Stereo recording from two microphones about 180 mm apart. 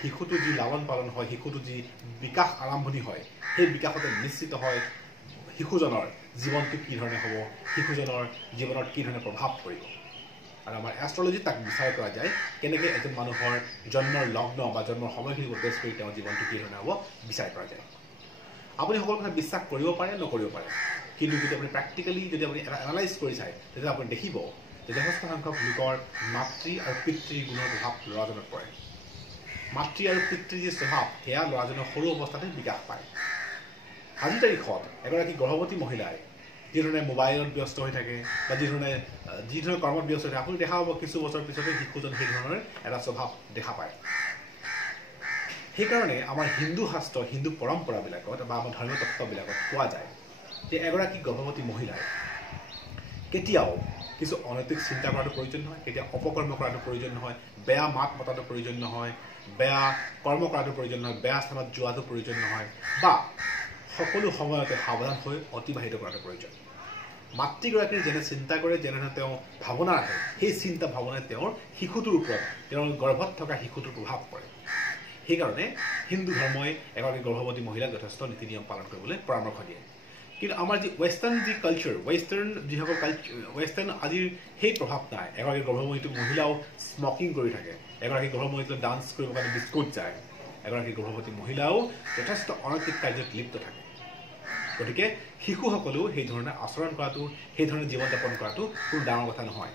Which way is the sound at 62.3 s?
10° right (ahead or behind).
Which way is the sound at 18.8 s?
15° left (ahead or behind).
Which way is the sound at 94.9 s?
10° left (ahead or behind).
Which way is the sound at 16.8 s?
15° left (ahead or behind).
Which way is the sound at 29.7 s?
15° left (ahead or behind).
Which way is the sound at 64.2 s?
15° left (ahead or behind).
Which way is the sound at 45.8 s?
15° left (ahead or behind).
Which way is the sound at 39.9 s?
15° left (ahead or behind).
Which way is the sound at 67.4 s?
15° left (ahead or behind).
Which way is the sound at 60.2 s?
15° left (ahead or behind).